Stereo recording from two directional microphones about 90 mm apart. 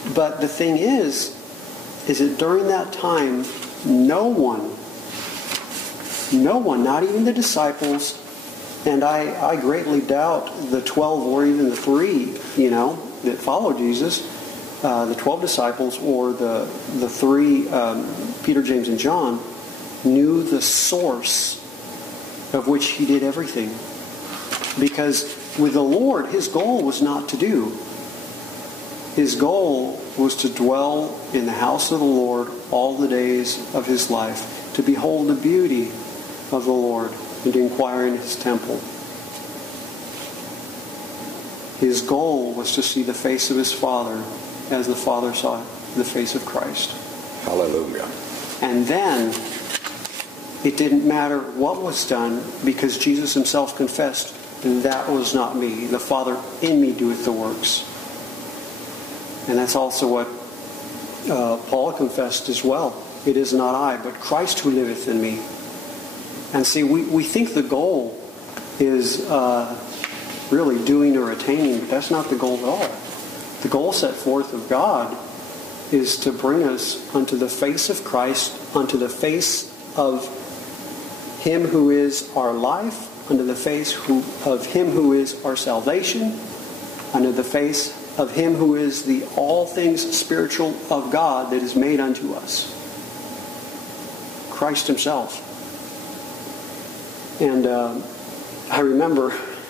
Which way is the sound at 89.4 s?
35° left (ahead or behind).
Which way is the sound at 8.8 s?
40° left (ahead or behind).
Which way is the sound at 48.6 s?
40° left (ahead or behind).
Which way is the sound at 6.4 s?
35° left (ahead or behind).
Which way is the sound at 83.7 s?
35° left (ahead or behind).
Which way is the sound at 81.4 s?
35° left (ahead or behind).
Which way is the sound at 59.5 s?
35° left (ahead or behind).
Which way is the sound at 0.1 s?
40° left (ahead or behind).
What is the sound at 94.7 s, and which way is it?
Speech, 35° left (ahead or behind).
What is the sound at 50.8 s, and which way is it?
Speech, 30° left (ahead or behind).